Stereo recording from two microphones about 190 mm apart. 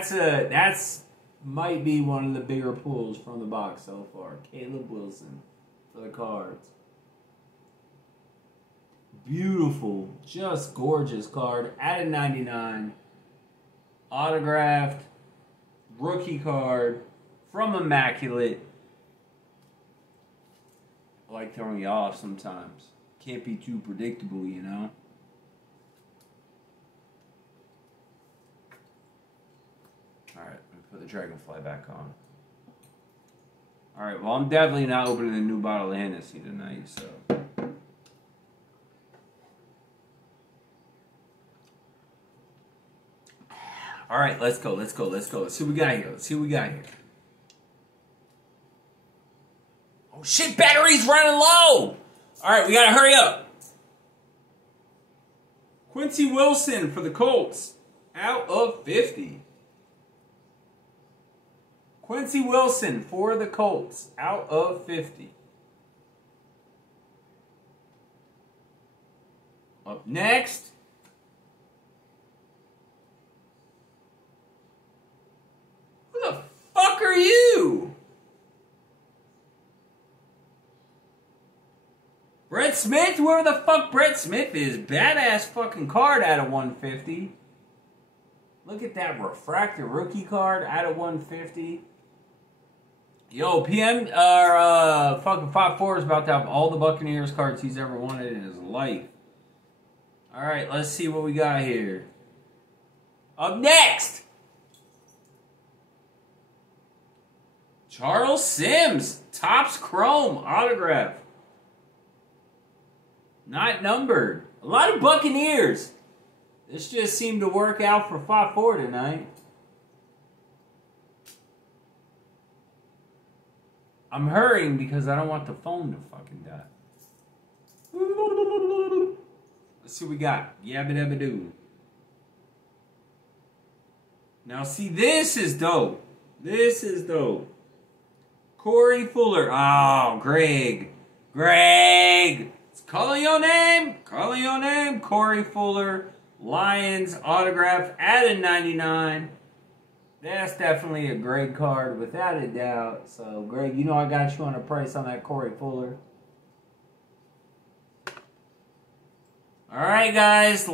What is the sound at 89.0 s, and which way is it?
Speech, 15° right (ahead or behind).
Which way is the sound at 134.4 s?
5° right (ahead or behind).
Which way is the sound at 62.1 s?
10° right (ahead or behind).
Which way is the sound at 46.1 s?
Centre (ahead or behind).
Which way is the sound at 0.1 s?
15° right (ahead or behind).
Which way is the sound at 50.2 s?
Centre (ahead or behind).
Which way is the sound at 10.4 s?
20° right (ahead or behind).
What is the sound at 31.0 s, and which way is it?
A man's voice, centre (ahead or behind).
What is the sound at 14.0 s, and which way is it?
Speech, centre (ahead or behind).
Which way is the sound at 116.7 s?
25° right (ahead or behind).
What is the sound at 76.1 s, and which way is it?
Wail, 5° right (ahead or behind).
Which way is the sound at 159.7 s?
Centre (ahead or behind).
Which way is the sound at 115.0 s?
20° right (ahead or behind).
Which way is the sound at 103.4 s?
5° right (ahead or behind).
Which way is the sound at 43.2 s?
10° right (ahead or behind).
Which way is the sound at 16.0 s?
5° right (ahead or behind).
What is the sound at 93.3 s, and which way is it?
Speech, 5° right (ahead or behind).